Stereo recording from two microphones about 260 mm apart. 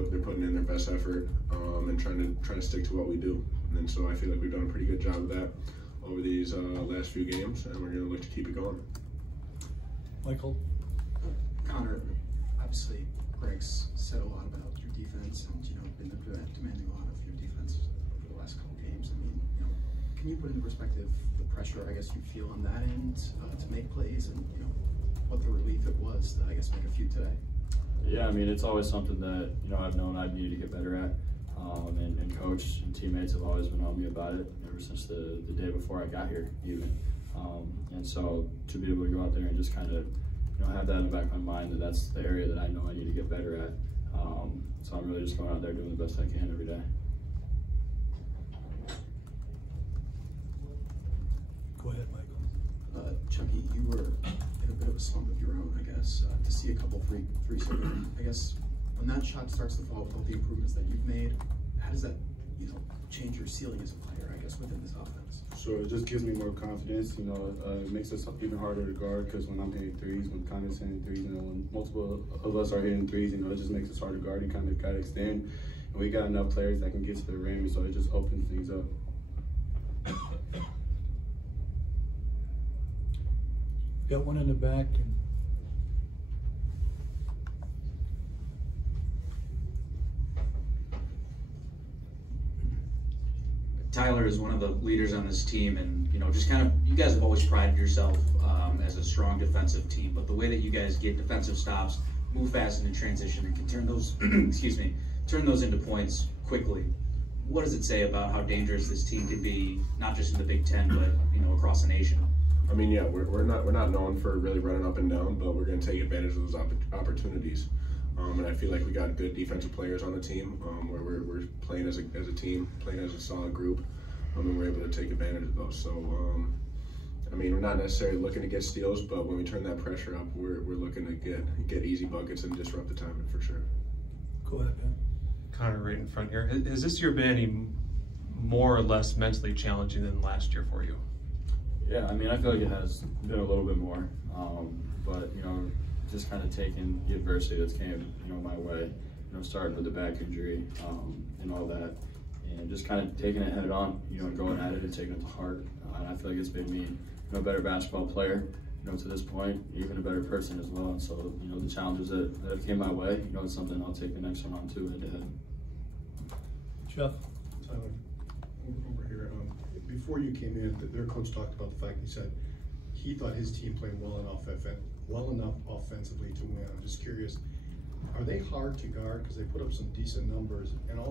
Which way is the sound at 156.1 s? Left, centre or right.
Centre.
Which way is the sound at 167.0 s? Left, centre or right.
Left.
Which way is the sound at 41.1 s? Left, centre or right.
Centre.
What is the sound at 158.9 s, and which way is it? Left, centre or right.
Speech, centre.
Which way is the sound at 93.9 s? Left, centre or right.
Centre.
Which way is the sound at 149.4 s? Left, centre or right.
Centre.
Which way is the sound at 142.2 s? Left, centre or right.
Centre.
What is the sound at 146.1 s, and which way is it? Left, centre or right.
Speech, centre.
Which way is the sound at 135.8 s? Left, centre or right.
Centre.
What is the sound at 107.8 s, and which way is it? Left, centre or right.
A man's voice, centre.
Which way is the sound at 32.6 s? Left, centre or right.
Centre.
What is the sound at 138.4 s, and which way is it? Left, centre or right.
Speech, centre.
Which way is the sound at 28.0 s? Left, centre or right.
Centre.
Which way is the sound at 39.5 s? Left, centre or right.
Centre.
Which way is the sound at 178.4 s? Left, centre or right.
Centre.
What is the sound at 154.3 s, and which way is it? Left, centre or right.
Speech, centre.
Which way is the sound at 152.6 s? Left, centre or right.
Centre.